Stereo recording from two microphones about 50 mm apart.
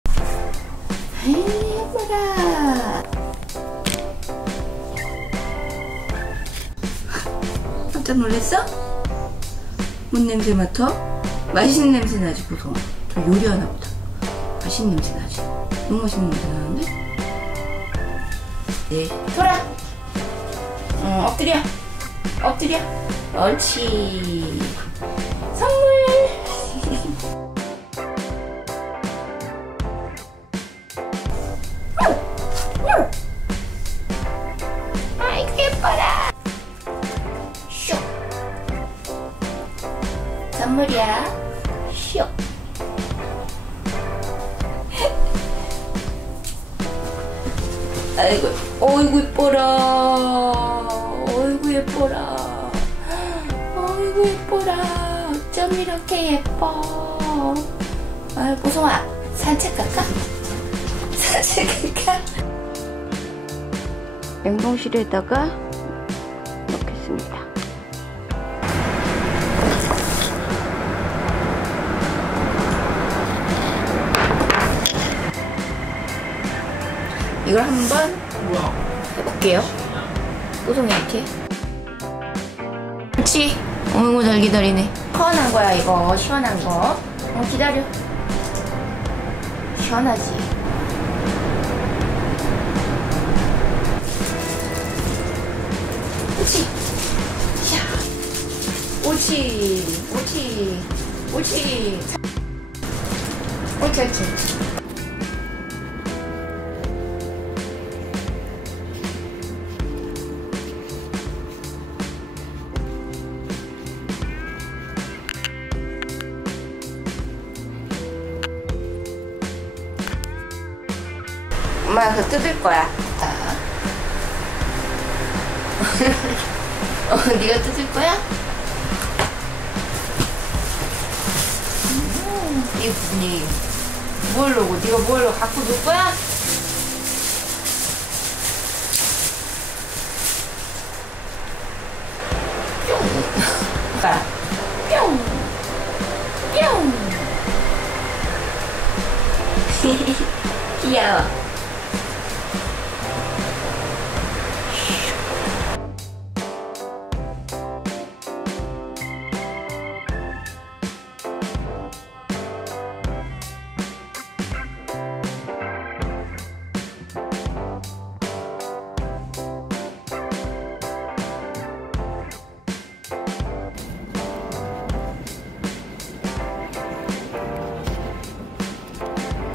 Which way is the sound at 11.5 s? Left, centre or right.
Centre.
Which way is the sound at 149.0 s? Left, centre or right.
Centre.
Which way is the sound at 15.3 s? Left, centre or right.
Centre.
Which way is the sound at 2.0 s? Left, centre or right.
Right.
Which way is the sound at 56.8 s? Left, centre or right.
Centre.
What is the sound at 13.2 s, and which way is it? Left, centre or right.
Speech, centre.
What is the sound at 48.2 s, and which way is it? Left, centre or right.
Music, right.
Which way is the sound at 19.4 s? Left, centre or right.
Right.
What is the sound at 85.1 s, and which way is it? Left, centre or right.
A woman's voice, left.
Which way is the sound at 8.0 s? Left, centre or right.
Centre.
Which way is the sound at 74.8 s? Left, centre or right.
Right.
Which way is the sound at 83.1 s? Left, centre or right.
Centre.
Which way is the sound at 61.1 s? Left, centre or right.
Right.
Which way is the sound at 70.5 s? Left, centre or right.
Centre.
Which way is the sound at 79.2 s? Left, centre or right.
Right.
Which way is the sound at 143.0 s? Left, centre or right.
Right.